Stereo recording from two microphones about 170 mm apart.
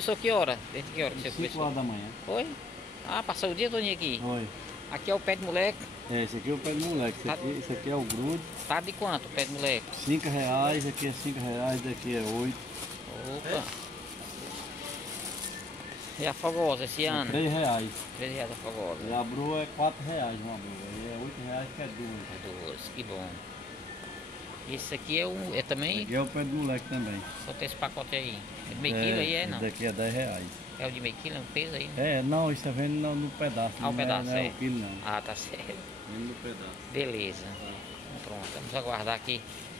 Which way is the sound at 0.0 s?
5° left (ahead or behind).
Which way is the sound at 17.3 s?
35° left (ahead or behind).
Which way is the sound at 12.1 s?
Centre (ahead or behind).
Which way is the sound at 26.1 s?
60° right (ahead or behind).